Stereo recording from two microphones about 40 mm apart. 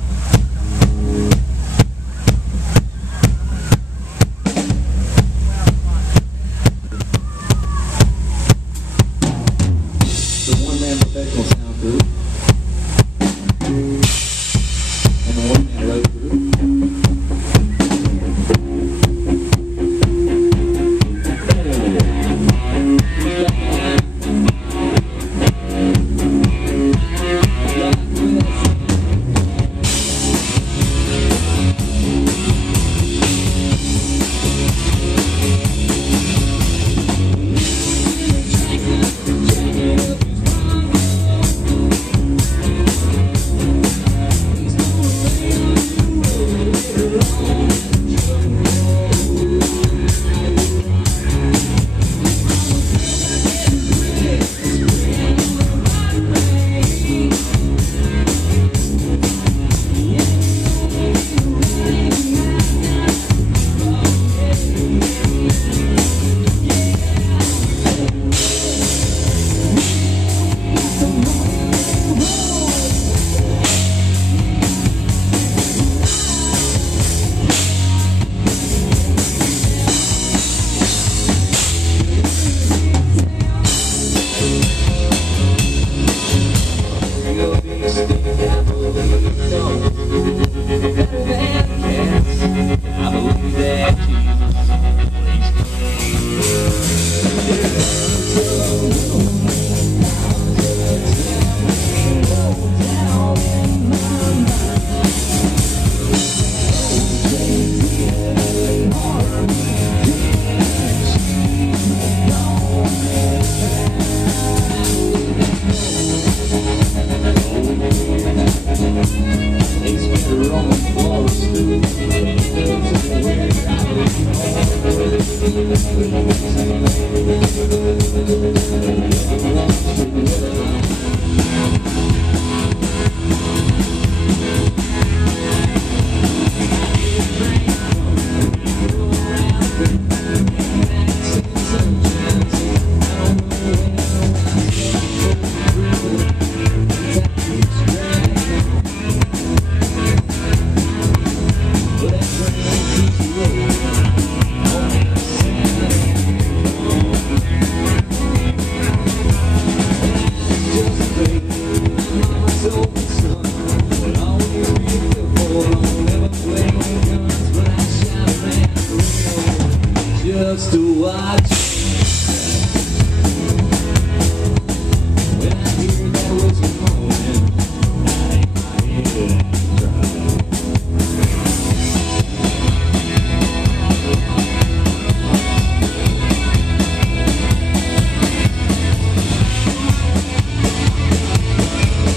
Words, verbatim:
Just to watch. When I hear that whistle moaning, I ain't my head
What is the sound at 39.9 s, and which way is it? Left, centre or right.
Music, centre.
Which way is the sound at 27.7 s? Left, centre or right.
Centre.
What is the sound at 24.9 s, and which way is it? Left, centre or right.
Music, centre.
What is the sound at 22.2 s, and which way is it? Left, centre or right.
Music, centre.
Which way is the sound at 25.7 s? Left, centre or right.
Centre.